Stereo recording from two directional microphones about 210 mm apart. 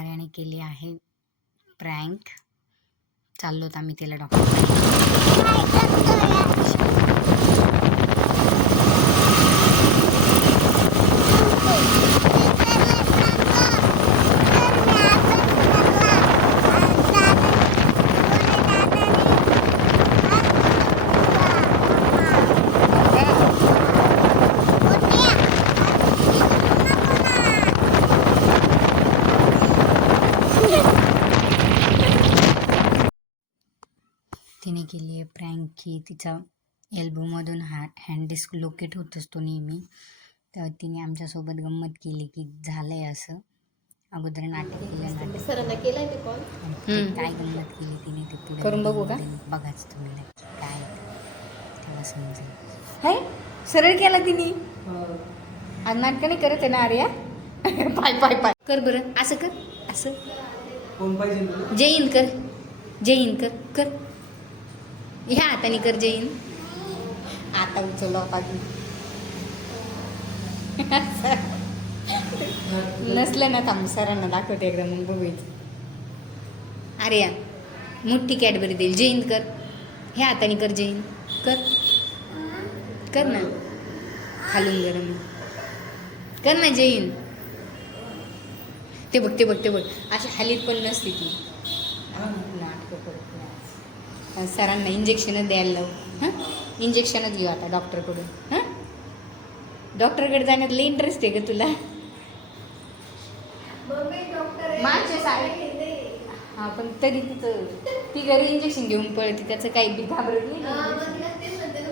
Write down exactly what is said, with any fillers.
आणि केली आहे प्रँक. चाललो होता आम्ही तिला डॉक्टर तिने केली आहे प्रँक की तिचा एल्बोमधून हा हँड डिस्लोकेट होत असतो नेहमी. तर तिने आमच्यासोबत गंमत केली की झालंय असं. अगोदर नाटक केलं सरांना केलंय मी कॉल. काय गंमत केली तिने ते पुढे करून बघू का? बघाच तुम्ही नक्की काय तेव्हा समजेल. हाय सरळ केला तिने. आज नाटक नाही करत आहे ना आर्या. पाय पाय पाय कर बरं. असं कर असं. कोण पाहिजे? जय हिंद कर. जय हिंद कर कर. ह्या हाताने कर जय हिंद. आता उचललो पाहिजे. नसलं ना थांब सरांना दाखवते एकदा मग बघायचं. अरे या मोठी कॅडबरी देईल. जय हिंद कर. ह्या हाताने कर जय हिंद कर. कर ना खालून गरम कर ना जय हिंद. ते बघ ते बघ ते बघ अशी हालीत पण नसते ती. नाटकं करत सरांना इंजेक्शनच द्यायला लावू. हां इंजेक्शनच घेऊ आता डॉक्टरकडून. हां डॉक्टरकडे जाण्यात लई इंटरेस्ट आहे का तुला? मागच्या सारे हां पण तरी तिचं ती घरी इंजेक्शन घेऊन पळते. त्याचं काही बी घाबरत नाही.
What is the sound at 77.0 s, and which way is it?
A woman's voice, 35° left (ahead or behind).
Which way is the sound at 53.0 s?
10° left (ahead or behind).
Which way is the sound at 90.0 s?
25° left (ahead or behind).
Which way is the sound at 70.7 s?
25° left (ahead or behind).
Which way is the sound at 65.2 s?
40° left (ahead or behind).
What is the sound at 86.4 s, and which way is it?
A woman's voice, 40° left (ahead or behind).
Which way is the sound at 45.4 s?
25° left (ahead or behind).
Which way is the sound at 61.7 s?
35° left (ahead or behind).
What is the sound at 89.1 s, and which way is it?
A woman's voice, 45° left (ahead or behind).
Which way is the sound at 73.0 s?
20° left (ahead or behind).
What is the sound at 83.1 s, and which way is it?
A woman's voice, 40° left (ahead or behind).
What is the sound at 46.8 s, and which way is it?
A man's voice, 40° left (ahead or behind).